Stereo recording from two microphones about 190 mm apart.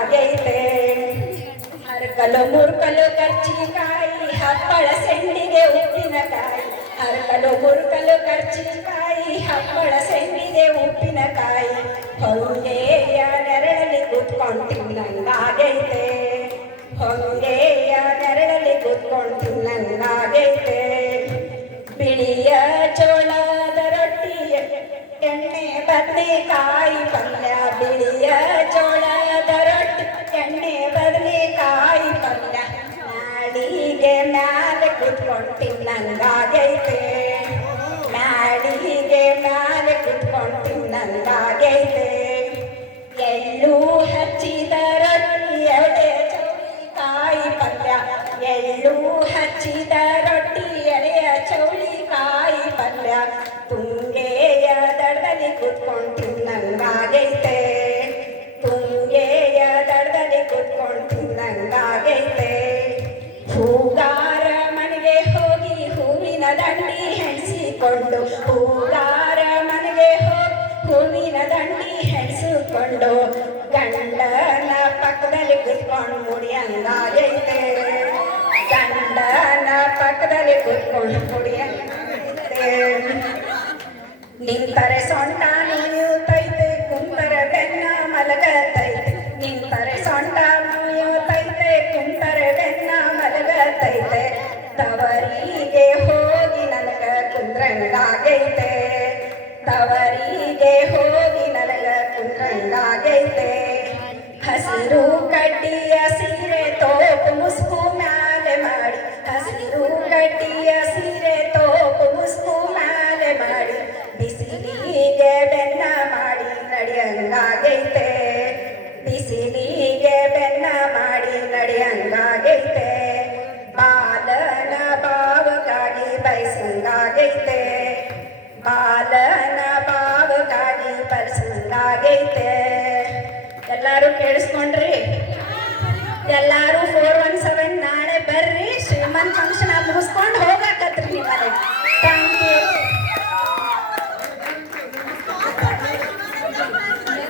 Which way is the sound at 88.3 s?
35° left (ahead or behind).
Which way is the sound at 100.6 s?
35° left (ahead or behind).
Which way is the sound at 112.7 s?
35° left (ahead or behind).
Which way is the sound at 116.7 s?
35° left (ahead or behind).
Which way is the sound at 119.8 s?
35° left (ahead or behind).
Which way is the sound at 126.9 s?
35° left (ahead or behind).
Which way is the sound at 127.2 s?
40° left (ahead or behind).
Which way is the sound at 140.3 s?
35° left (ahead or behind).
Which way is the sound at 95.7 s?
30° left (ahead or behind).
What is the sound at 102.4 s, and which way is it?
Music, 35° left (ahead or behind).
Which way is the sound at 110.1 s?
35° left (ahead or behind).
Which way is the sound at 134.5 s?
35° left (ahead or behind).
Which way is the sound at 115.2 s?
35° left (ahead or behind).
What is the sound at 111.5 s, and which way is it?
Music, 35° left (ahead or behind).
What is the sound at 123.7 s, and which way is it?
Music, 40° left (ahead or behind).